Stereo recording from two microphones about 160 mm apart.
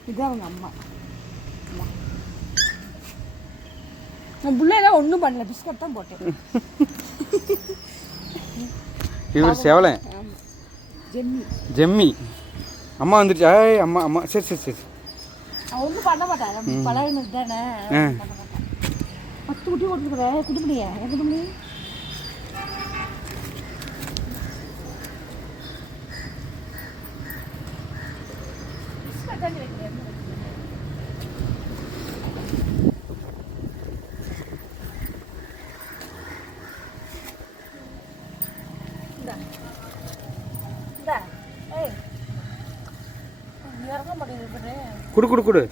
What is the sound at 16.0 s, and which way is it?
Speech, 25° left (ahead or behind).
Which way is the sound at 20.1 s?
30° left (ahead or behind).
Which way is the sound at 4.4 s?
30° left (ahead or behind).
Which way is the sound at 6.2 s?
10° right (ahead or behind).